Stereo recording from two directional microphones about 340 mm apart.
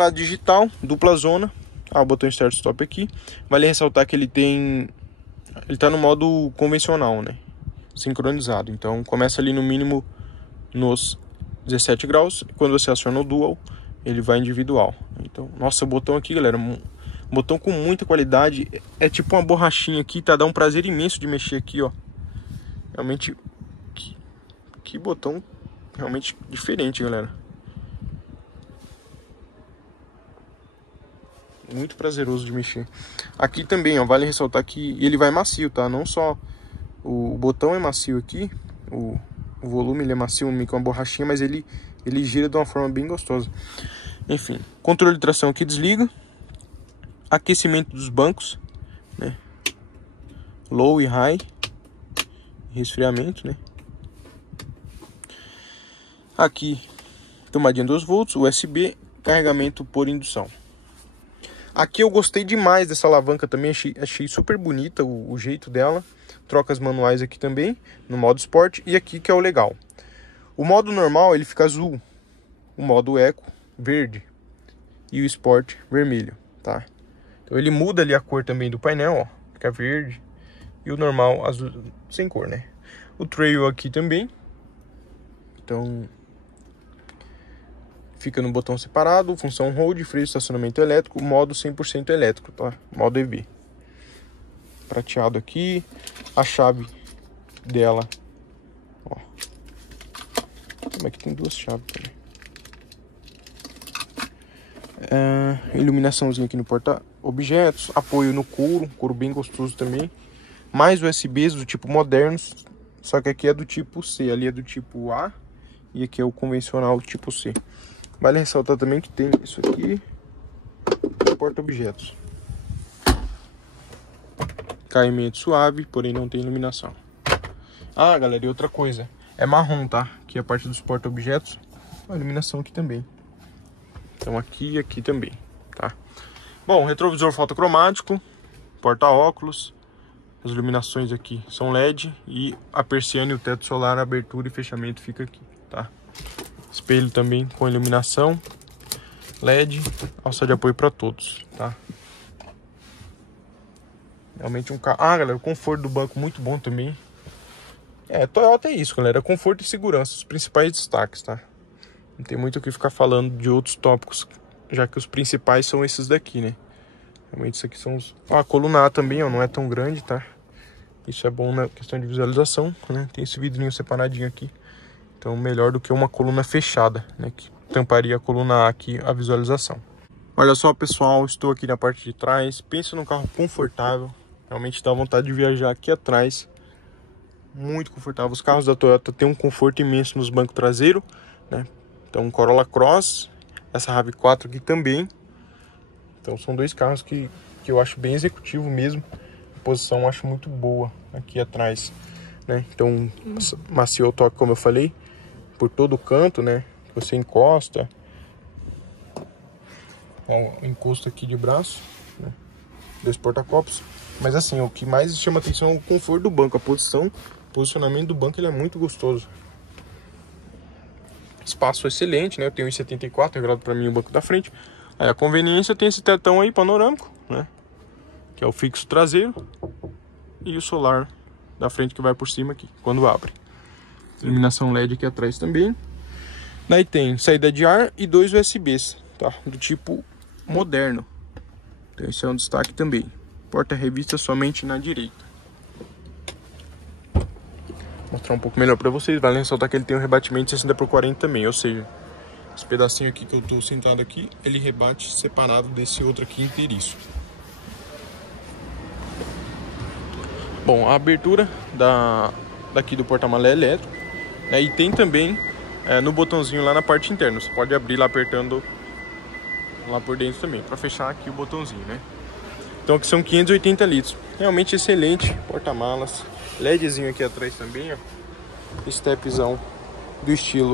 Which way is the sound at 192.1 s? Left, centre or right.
Left.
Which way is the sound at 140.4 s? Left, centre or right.
Centre.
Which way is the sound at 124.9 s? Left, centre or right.
Centre.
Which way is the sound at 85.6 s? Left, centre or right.
Centre.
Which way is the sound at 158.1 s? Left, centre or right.
Left.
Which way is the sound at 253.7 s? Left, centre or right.
Right.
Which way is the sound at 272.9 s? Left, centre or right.
Left.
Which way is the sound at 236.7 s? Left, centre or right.
Centre.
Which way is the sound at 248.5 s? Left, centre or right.
Centre.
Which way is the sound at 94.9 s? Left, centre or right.
Centre.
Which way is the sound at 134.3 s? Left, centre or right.
Centre.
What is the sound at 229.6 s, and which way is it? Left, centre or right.
Knock, centre.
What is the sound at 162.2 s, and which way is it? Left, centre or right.
Speech, centre.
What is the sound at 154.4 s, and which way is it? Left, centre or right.
Speech, centre.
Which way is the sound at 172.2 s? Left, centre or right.
Centre.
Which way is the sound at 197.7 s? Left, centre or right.
Left.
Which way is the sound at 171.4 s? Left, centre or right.
Centre.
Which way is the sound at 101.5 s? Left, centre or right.
Centre.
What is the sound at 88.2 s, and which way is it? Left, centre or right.
Speech, centre.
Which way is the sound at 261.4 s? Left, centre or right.
Centre.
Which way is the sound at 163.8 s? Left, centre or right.
Left.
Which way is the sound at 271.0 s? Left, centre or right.
Centre.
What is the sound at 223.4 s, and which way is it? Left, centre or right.
Speech, left.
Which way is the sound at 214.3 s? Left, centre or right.
Centre.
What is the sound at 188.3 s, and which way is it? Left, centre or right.
Speech, centre.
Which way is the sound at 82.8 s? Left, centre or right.
Centre.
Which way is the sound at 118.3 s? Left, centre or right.
Left.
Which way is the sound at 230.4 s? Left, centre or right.
Centre.